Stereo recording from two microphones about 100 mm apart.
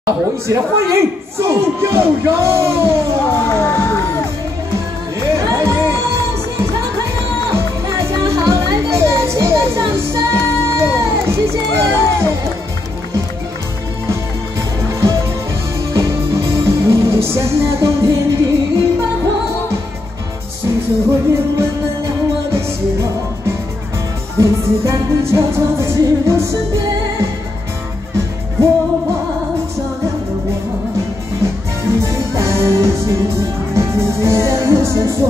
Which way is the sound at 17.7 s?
30° right (ahead or behind).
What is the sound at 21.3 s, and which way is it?
Music, 30° right (ahead or behind).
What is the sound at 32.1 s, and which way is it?
Music, 30° right (ahead or behind).